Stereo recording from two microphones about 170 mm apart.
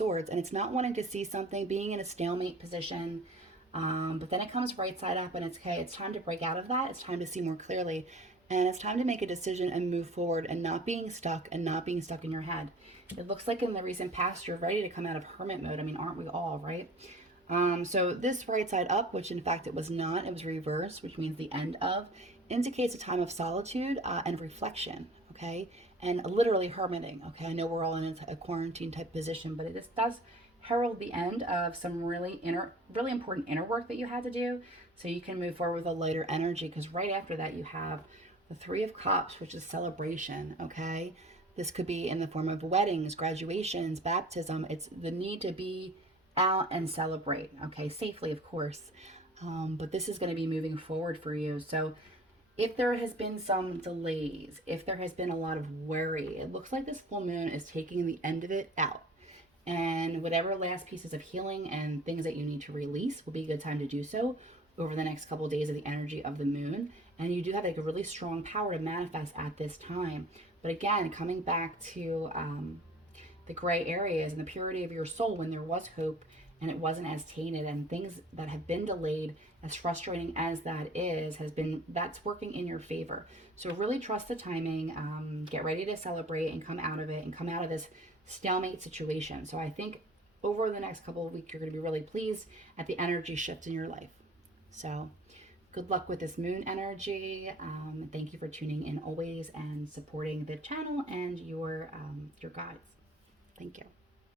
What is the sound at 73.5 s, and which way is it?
Speech, 45° right (ahead or behind).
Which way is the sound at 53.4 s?
35° right (ahead or behind).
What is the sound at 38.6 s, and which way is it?
Speech, 40° right (ahead or behind).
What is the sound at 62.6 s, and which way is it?
Speech, 50° right (ahead or behind).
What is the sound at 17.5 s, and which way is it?
Speech, 45° right (ahead or behind).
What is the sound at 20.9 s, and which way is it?
A woman's voice, 35° right (ahead or behind).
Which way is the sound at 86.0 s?
45° right (ahead or behind).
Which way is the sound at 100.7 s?
45° right (ahead or behind).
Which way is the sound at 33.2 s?
30° right (ahead or behind).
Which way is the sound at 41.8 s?
40° right (ahead or behind).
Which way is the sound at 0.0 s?
40° right (ahead or behind).